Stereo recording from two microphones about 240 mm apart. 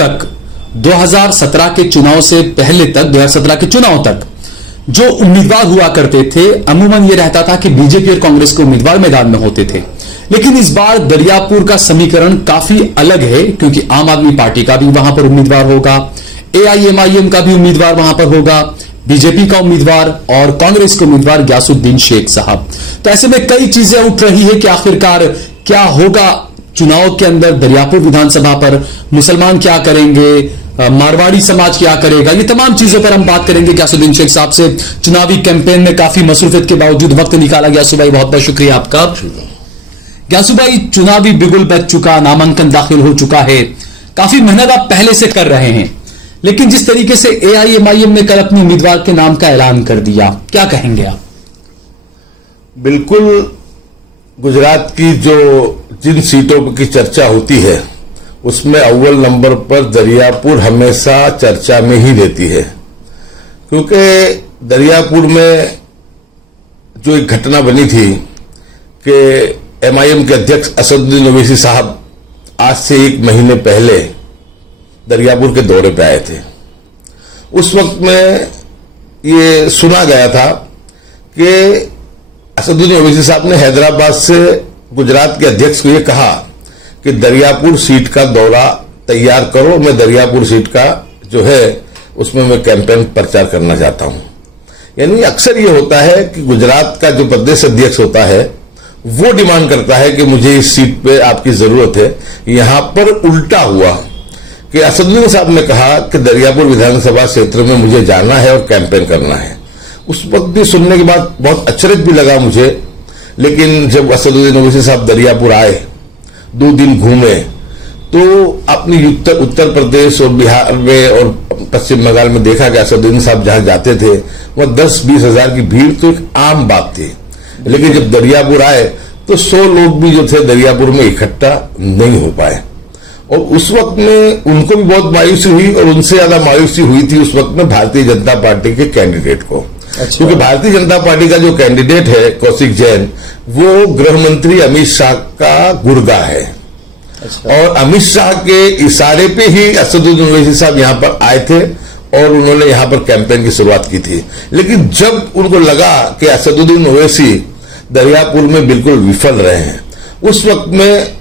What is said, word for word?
तक दो हज़ार सत्रह के चुनाव से पहले तक दो हज़ार सत्रह के चुनाव तक जो उम्मीदवार हुआ करते थे अमूमन ये रहता था कि बीजेपी और कांग्रेस के उम्मीदवार मैदान में होते थे। लेकिन इस बार दरियापुर का समीकरण काफी अलग है, क्योंकि आम आदमी पार्टी का भी वहां पर उम्मीदवार होगा, एआईएमआईएम का भी उम्मीदवार वहां पर होगा, बीजेपी का उम्मीदवार और कांग्रेस के उम्मीदवार गयासुद्दीन शेख साहब। तो ऐसे में कई चीजें उठ रही है कि आखिरकार क्या होगा चुनाव के अंदर दरियापुर विधानसभा पर, मुसलमान क्या करेंगे, मारवाड़ी समाज क्या करेगा, ये तमाम चीजों पर हम बात करेंगे गयासुद्दीन शेख साहब से। चुनावी कैंपेन में काफी मसरूफियत के बावजूद वक्त निकाला गयासु भाई, बहुत बहुत शुक्रिया आपका। गयासु भाई, चुनावी बिगुल बज चुका, नामांकन दाखिल हो चुका है, काफी मेहनत आप पहले से कर रहे हैं, लेकिन जिस तरीके से एआईएमआईएम ने कल अपने उम्मीदवार के नाम का ऐलान कर दिया, क्या कहेंगे आप? बिल्कुल, गुजरात की जो जिन सीटों की चर्चा होती है उसमें अव्वल नंबर पर दरियापुर हमेशा चर्चा में ही रहती है, क्योंकि दरियापुर में जो एक घटना बनी थी कि एमआईएम के अध्यक्ष असदुद्दीन ओवैसी साहब आज से एक महीने पहले दरियापुर के दौरे पे आए थे। उस वक्त में ये सुना गया था कि असदुद्दीन ओवैसी साहब ने हैदराबाद से गुजरात के अध्यक्ष को ये कहा कि दरियापुर सीट का दौरा तैयार करो, मैं दरियापुर सीट का जो है उसमें मैं कैंपेन प्रचार करना चाहता हूं। यानी अक्सर ये होता है कि गुजरात का जो प्रदेश अध्यक्ष होता है वो डिमांड करता है कि मुझे इस सीट पे आपकी जरूरत है। यहां पर उल्टा हुआ कि असदुद्दीन साहब ने कहा कि दरियापुर विधानसभा क्षेत्र में मुझे जाना है और कैंपेन करना है। उस वक्त भी सुनने के बाद बहुत अचरज भी लगा मुझे, लेकिन जब असदुद्दीन ओवैसी साहब दरियापुर आए, दो दिन घूमे, तो अपनी उत्तर उत्तर प्रदेश और बिहार में और पश्चिम बंगाल में देखा कि असदुद्दीन साहब जहां जाते थे वह दस बीस हजार की भीड़ तो एक आम बात थी, लेकिन जब दरियापुर आए तो सौ लोग भी जो थे दरियापुर में इकट्ठा नहीं हो पाए। और उस वक्त में उनको भी बहुत मायूसी हुई, और उनसे ज्यादा मायूसी हुई थी उस वक्त में भारतीय जनता पार्टी के कैंडिडेट को। अच्छा। क्योंकि भारतीय जनता पार्टी का जो कैंडिडेट है कौशिक जैन, वो गृह मंत्री अमित शाह का गुर्गा है। अच्छा। और अमित शाह के इशारे पे ही असदुद्दीन ओवैसी साहब यहाँ पर आए थे और उन्होंने यहाँ पर कैंपेन की शुरुआत की थी। लेकिन जब उनको लगा कि असदुद्दीन ओवैसी दरियापुर में बिल्कुल विफल रहे हैं, उस वक्त में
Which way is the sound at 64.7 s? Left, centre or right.
Left.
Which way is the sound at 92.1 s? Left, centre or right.
Left.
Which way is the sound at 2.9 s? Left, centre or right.
Left.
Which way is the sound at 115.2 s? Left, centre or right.
Left.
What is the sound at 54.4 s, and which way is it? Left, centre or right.
A man's voice, left.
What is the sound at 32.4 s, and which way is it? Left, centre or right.
A man's voice, left.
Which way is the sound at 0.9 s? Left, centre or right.
Left.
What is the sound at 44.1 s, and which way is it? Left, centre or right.
A man's voice, left.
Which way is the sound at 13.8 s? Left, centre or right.
Left.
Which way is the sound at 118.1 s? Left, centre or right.
Left.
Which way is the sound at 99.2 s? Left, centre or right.
Left.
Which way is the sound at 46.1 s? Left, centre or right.
Left.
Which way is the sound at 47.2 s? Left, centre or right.
Left.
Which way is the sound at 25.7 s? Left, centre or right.
Left.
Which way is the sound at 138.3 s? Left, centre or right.
Left.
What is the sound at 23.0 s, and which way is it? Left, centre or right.
Speech, left.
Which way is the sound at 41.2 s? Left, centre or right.
Left.